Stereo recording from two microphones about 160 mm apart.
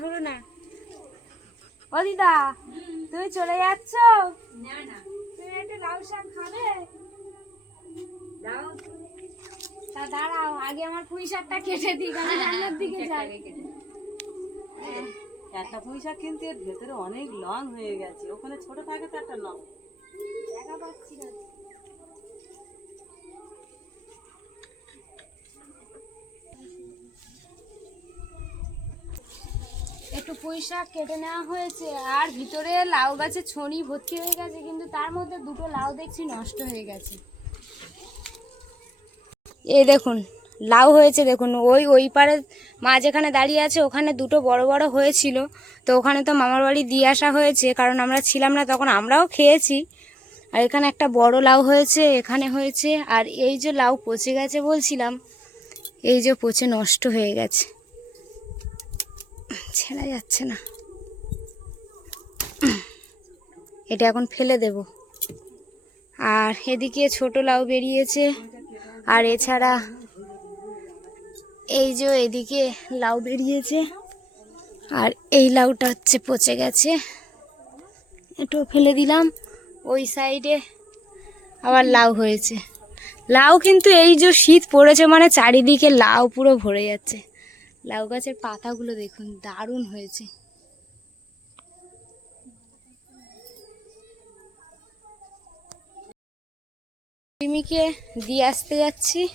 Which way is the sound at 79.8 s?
5° right (ahead or behind).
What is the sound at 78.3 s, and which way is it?
Speech, 30° left (ahead or behind).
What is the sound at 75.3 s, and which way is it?
A woman's voice, 10° left (ahead or behind).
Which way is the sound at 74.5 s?
35° left (ahead or behind).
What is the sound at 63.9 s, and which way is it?
Speech, 15° left (ahead or behind).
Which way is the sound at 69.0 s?
15° left (ahead or behind).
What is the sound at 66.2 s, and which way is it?
Speech, 15° left (ahead or behind).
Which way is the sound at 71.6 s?
5° left (ahead or behind).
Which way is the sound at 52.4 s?
5° right (ahead or behind).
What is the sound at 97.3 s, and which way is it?
Speech, centre (ahead or behind).